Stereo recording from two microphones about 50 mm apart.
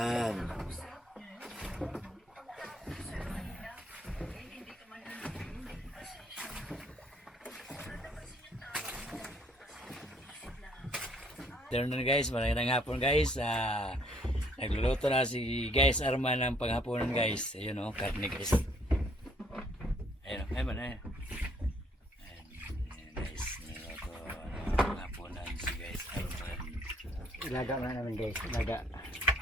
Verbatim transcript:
Yan. Afternoon guys, magandang hapon guys. Uh, nagluluto na si guys Arman ng panghaponan guys. Ayun o, oh, karne guys. Ayun o, oh, ayun ayun. Ayun guys, nagluluto ng panghaponan si guys Arman. Ilaga na namin guys, ilaga.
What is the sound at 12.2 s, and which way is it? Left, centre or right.
Speech, centre.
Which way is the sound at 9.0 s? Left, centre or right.
Centre.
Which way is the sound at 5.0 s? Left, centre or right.
Centre.